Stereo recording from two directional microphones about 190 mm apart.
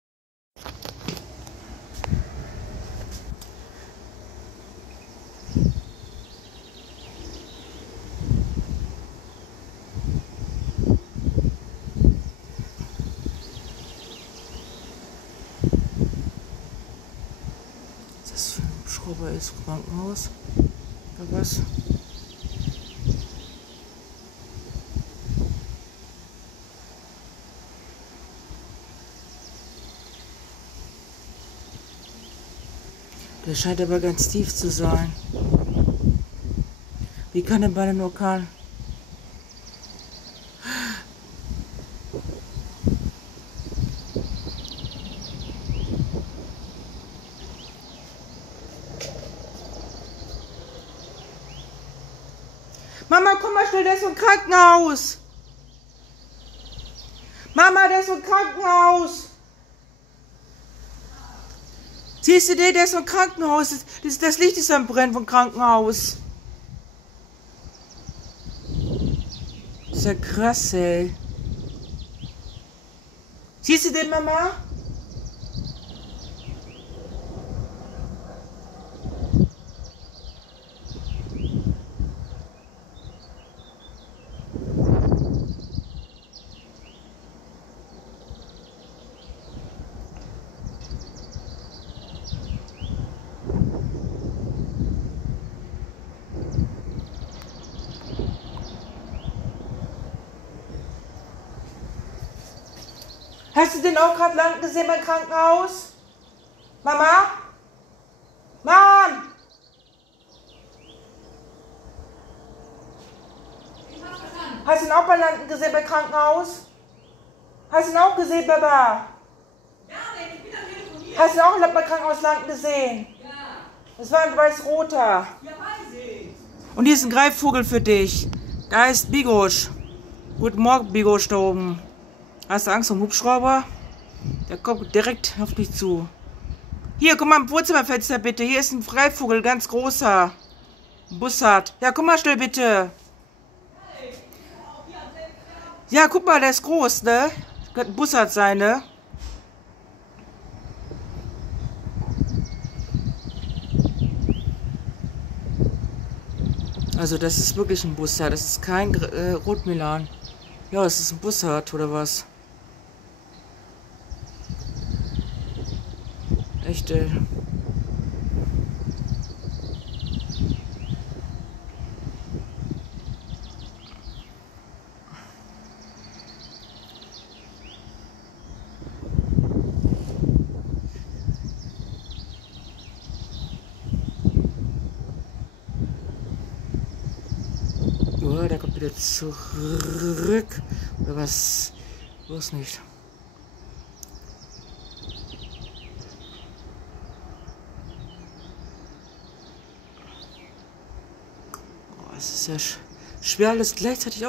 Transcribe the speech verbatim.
Das für ein Schrauber ist, Krankenhaus oder was? Der scheint aber ganz tief zu sein. Wie kann denn bei einem Orkan? Mama, komm mal schnell, da ist so ein Krankenhaus. Mama, da ist so ein Krankenhaus. Siehst du den, der ist so ein Krankenhaus. Das, das Licht ist am Brennen vom Krankenhaus. Das ist ja krass, ey. Siehst du den, Mama? Hast du den auch gerade lang gesehen beim Krankenhaus? Mama? Mann! Hast du ihn auch bei Landen gesehen beim Krankenhaus? Hast du ihn auch gesehen, Baba? Ja, ich bin am Telefonieren. Hast du ihn auch beim Krankenhaus Landen gesehen? Ja. Das war ein weiß-roter. Ja, weiß ich. Und hier ist ein Greifvogel für dich. Da ist Bigosch. Guten Morgen, Bigosch da oben. Hast du Angst vor dem Hubschrauber? Der kommt direkt auf dich zu. Hier, guck mal am Wohnzimmerfenster bitte. Hier ist ein Greifvogel, ganz großer. Ein Bussard. Ja, guck mal schnell bitte. Ja, guck mal, der ist groß, ne? Könnte ein Bussard sein, ne? Also das ist wirklich ein Bussard. Das ist kein äh, Rotmilan. Ja, es ist ein Bussard, oder was? Echt, ey. Oh, der kommt wieder zurück. Oder was? Ich weiß nicht. Es ist ja schwer, alles gleichzeitig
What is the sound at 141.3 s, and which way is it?
Speech, centre (ahead or behind).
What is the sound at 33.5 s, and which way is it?
Speech, centre (ahead or behind).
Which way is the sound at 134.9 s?
Centre (ahead or behind).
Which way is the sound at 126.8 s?
5° left (ahead or behind).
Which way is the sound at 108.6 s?
5° left (ahead or behind).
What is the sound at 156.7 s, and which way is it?
Speech, 5° left (ahead or behind).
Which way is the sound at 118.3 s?
Centre (ahead or behind).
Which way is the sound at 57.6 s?
10° left (ahead or behind).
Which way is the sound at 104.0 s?
10° right (ahead or behind).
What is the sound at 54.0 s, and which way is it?
Speech, 10° left (ahead or behind).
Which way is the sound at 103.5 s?
10° left (ahead or behind).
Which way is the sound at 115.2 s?
5° right (ahead or behind).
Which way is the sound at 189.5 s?
5° left (ahead or behind).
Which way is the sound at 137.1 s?
Centre (ahead or behind).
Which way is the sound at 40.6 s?
Centre (ahead or behind).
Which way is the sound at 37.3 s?
Centre (ahead or behind).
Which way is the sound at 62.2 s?
Centre (ahead or behind).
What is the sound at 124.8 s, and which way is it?
Speech, 15° left (ahead or behind).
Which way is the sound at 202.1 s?
Centre (ahead or behind).